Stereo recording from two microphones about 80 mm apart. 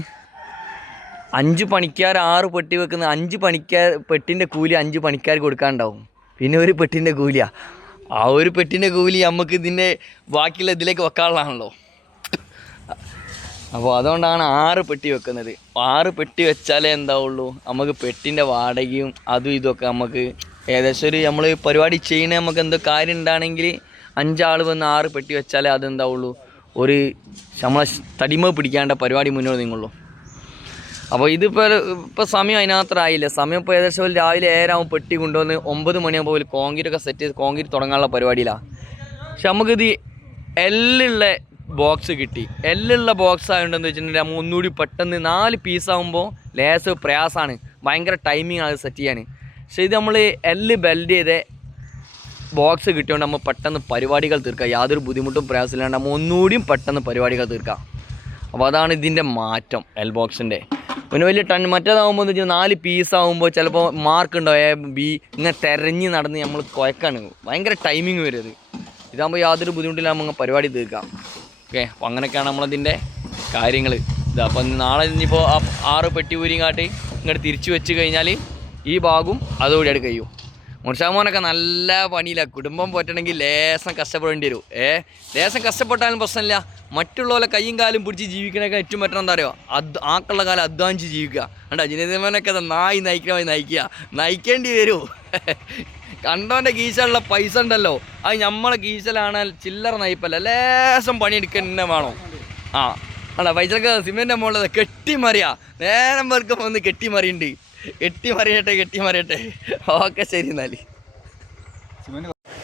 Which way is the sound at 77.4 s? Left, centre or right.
Centre.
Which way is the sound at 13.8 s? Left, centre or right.
Centre.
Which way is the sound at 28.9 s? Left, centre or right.
Centre.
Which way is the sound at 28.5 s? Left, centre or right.
Centre.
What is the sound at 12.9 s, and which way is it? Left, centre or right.
Crow, centre.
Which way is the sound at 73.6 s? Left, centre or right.
Centre.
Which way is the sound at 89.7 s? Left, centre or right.
Centre.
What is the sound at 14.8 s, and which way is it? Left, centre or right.
Speech, left.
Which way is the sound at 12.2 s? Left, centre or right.
Centre.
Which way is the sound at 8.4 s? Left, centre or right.
Centre.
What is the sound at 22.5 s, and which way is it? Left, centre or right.
Speech, centre.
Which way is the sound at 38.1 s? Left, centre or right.
Right.